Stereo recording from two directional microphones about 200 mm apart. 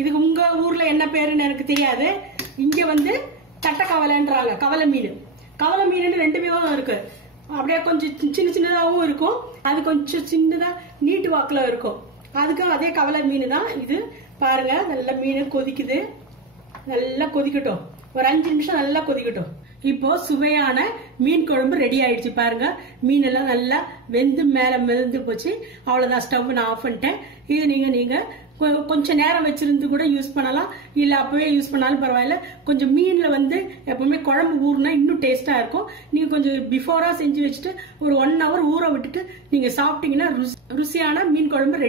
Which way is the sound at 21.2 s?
55° right (ahead or behind).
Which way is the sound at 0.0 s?
50° right (ahead or behind).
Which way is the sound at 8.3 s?
50° right (ahead or behind).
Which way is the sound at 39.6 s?
50° right (ahead or behind).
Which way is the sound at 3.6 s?
50° right (ahead or behind).